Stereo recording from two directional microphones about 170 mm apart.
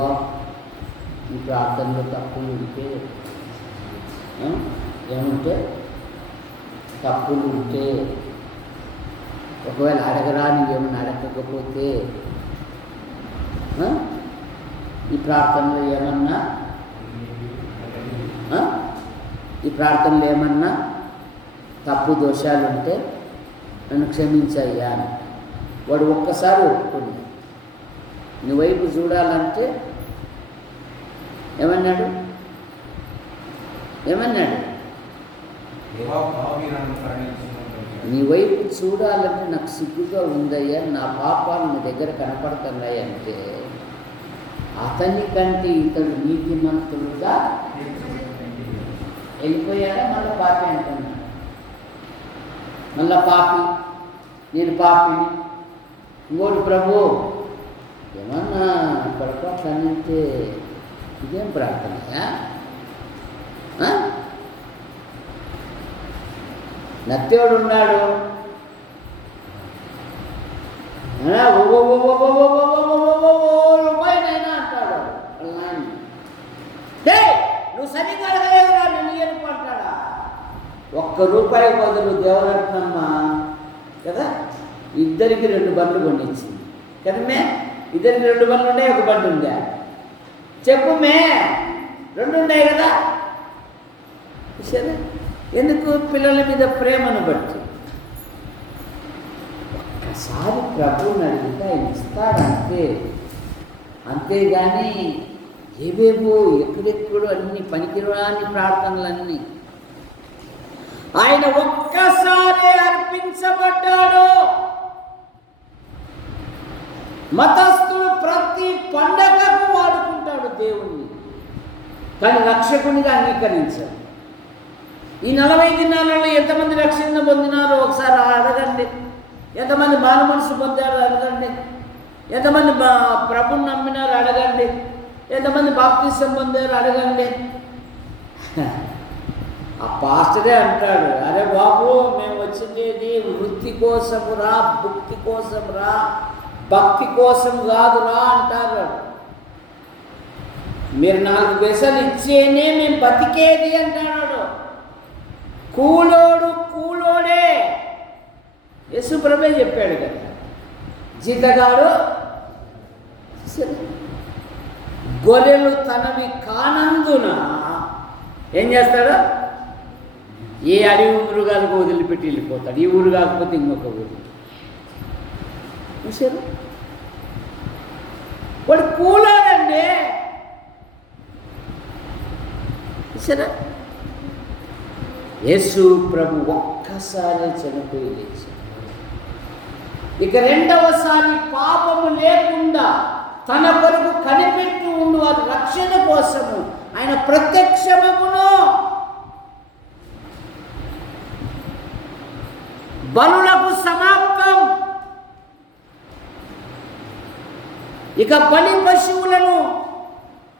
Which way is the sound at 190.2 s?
20° left (ahead or behind).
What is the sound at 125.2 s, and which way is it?
Speech, 20° left (ahead or behind).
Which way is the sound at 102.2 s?
20° left (ahead or behind).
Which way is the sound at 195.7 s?
15° left (ahead or behind).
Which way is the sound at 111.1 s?
20° left (ahead or behind).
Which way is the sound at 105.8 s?
20° left (ahead or behind).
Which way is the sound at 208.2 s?
15° left (ahead or behind).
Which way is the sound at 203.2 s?
10° left (ahead or behind).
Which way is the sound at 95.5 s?
25° left (ahead or behind).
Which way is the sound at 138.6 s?
25° left (ahead or behind).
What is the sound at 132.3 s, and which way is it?
Speech, 15° right (ahead or behind).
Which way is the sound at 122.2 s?
15° left (ahead or behind).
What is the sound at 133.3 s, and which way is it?
Speech, centre (ahead or behind).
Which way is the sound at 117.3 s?
20° left (ahead or behind).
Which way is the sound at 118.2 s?
20° left (ahead or behind).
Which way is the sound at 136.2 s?
20° left (ahead or behind).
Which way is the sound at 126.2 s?
Centre (ahead or behind).